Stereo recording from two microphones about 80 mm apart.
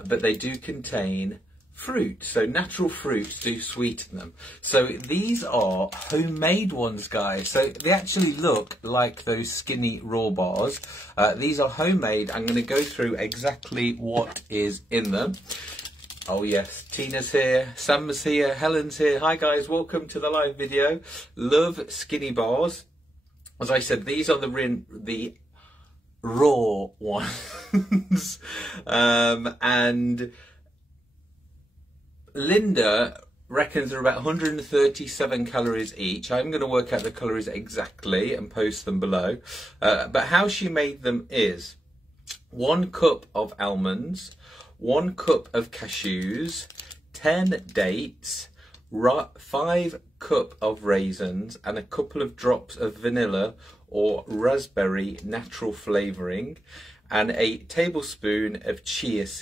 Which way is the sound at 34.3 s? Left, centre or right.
Centre.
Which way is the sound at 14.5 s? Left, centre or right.
Right.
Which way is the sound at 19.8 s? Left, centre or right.
Left.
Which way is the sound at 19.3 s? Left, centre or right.
Left.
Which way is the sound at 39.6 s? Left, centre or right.
Centre.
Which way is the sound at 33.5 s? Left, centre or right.
Right.